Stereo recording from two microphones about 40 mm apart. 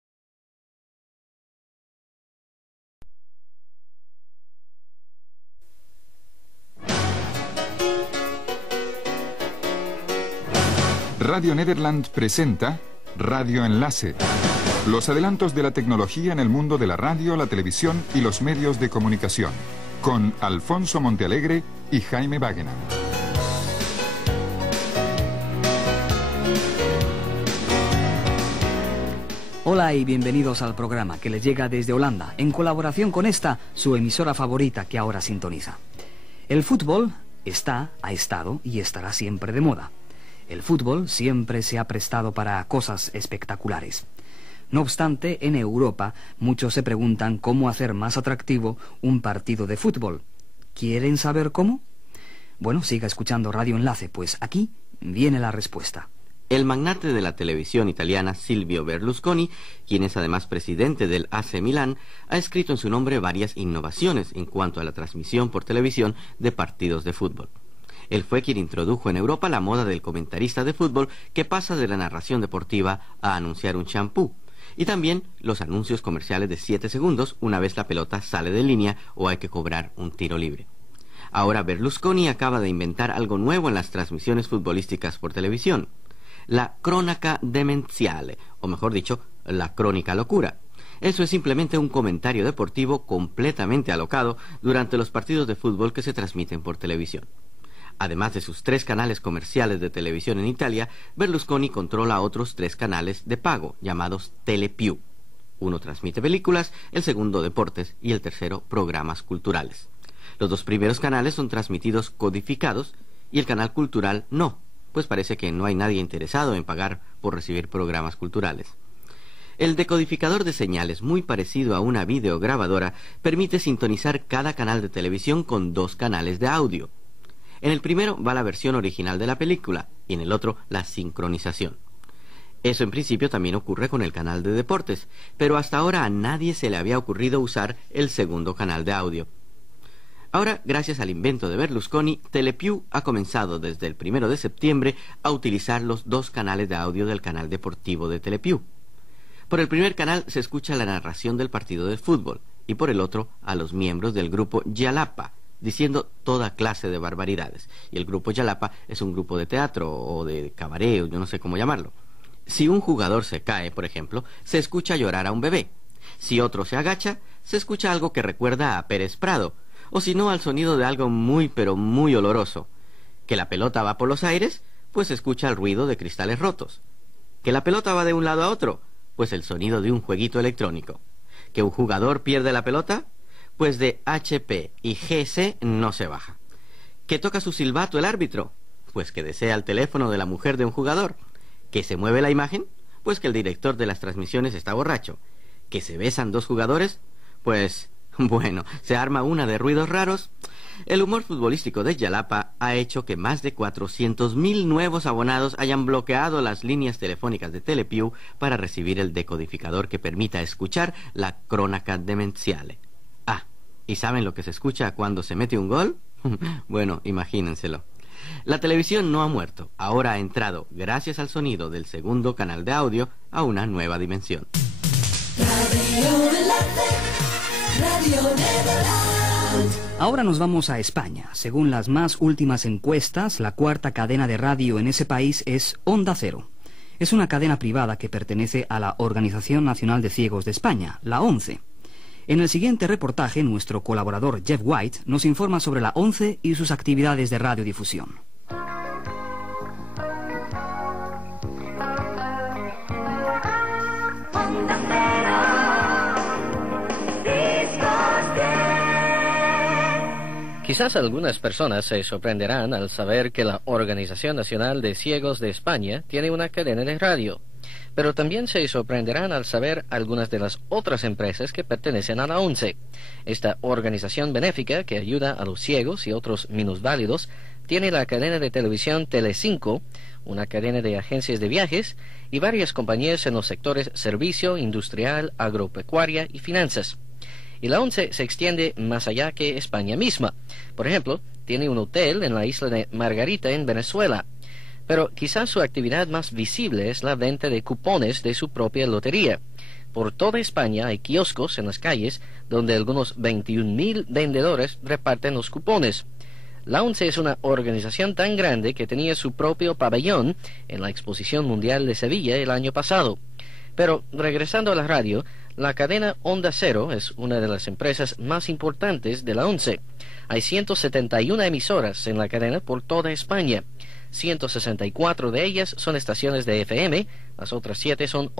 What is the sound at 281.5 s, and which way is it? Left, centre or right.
Speech, right.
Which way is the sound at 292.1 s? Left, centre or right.
Right.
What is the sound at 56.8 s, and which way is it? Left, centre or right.
Speech, centre.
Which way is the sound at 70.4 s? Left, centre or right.
Right.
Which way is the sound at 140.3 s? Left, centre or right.
Centre.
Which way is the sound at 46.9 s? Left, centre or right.
Centre.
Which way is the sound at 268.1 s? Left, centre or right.
Right.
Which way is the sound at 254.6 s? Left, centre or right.
Right.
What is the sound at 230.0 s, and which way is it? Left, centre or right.
Speech, centre.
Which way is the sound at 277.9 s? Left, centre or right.
Right.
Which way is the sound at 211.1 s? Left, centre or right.
Centre.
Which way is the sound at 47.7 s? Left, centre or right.
Right.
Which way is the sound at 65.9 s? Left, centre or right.
Right.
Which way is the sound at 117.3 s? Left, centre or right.
Centre.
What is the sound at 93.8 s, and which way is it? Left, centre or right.
Speech, centre.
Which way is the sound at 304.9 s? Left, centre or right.
Right.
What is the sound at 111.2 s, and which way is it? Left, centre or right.
Speech, right.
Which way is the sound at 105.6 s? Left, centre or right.
Right.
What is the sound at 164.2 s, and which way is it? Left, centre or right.
A man's voice, centre.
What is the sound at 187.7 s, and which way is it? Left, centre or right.
A man's voice, right.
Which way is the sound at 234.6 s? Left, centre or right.
Centre.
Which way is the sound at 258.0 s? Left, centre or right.
Right.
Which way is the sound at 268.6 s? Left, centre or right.
Right.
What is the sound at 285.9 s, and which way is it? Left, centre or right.
A man's voice, right.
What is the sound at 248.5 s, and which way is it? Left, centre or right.
Music, right.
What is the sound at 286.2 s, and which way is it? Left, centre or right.
Speech, right.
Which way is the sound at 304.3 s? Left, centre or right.
Right.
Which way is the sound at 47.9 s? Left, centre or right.
Centre.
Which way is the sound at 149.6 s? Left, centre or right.
Centre.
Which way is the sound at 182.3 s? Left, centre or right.
Centre.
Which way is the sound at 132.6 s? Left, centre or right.
Right.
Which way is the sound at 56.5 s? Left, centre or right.
Centre.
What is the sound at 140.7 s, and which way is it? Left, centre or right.
Speech, centre.